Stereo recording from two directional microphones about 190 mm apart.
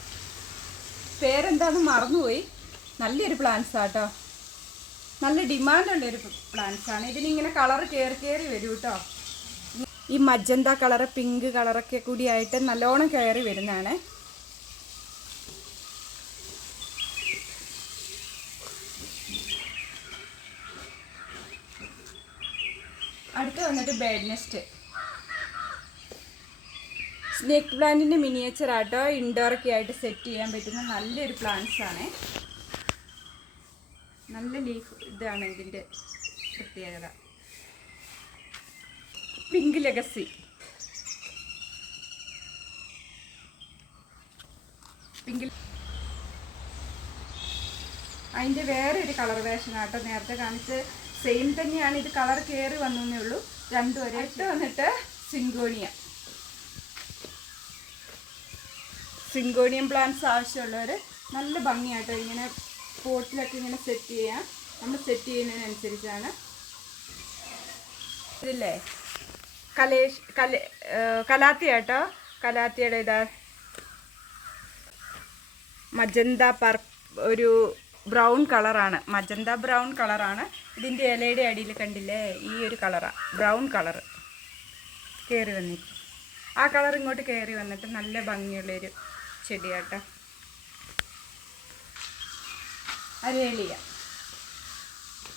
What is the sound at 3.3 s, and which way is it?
Speech, 25° right (ahead or behind).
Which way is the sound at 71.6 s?
5° right (ahead or behind).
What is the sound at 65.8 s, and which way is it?
A woman's voice, 10° right (ahead or behind).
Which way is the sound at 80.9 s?
10° right (ahead or behind).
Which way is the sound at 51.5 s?
10° right (ahead or behind).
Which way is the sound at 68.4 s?
5° right (ahead or behind).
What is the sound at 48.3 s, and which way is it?
A woman's voice, 10° right (ahead or behind).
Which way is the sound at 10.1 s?
25° right (ahead or behind).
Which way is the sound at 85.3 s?
10° right (ahead or behind).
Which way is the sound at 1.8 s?
10° right (ahead or behind).